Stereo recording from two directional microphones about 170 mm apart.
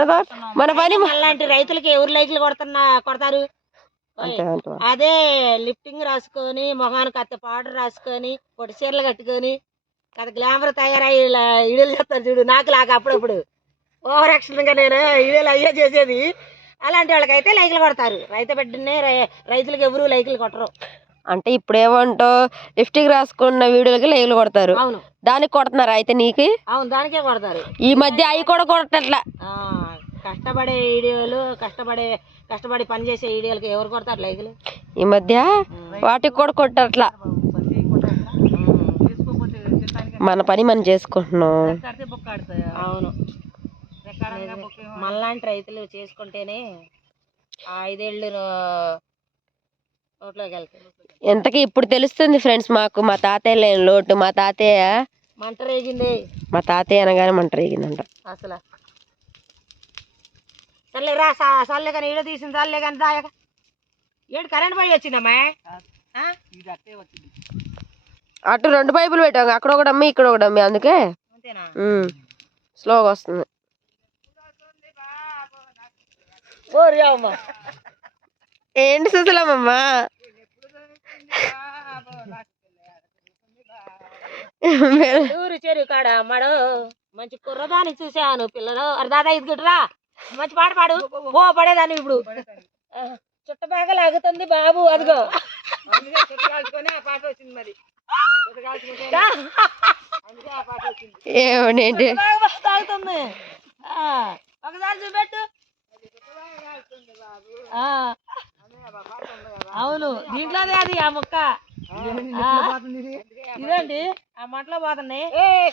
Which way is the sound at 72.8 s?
Centre (ahead or behind).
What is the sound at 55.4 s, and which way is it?
Speech, 25° left (ahead or behind).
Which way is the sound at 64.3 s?
15° left (ahead or behind).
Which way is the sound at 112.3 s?
15° right (ahead or behind).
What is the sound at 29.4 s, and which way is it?
Speech, 20° left (ahead or behind).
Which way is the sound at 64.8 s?
40° left (ahead or behind).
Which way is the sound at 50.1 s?
20° left (ahead or behind).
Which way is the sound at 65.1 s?
60° left (ahead or behind).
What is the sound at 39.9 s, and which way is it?
Speech, 5° left (ahead or behind).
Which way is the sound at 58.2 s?
15° right (ahead or behind).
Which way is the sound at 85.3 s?
70° right (ahead or behind).